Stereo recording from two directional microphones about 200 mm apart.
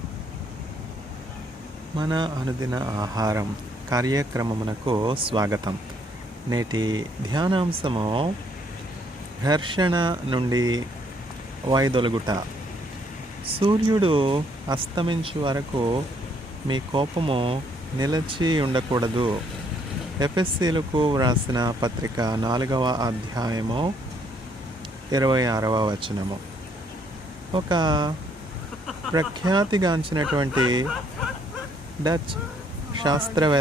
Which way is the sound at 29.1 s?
20° right (ahead or behind).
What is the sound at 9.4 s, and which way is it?
Speech, 20° right (ahead or behind).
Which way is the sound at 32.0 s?
20° right (ahead or behind).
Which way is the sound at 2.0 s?
20° right (ahead or behind).